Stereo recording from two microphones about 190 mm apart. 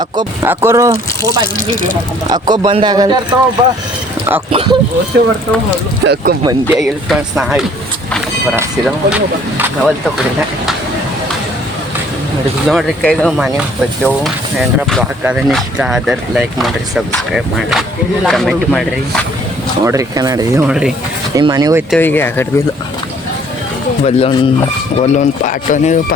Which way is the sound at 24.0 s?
30° left (ahead or behind).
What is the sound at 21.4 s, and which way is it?
Speech, 20° right (ahead or behind).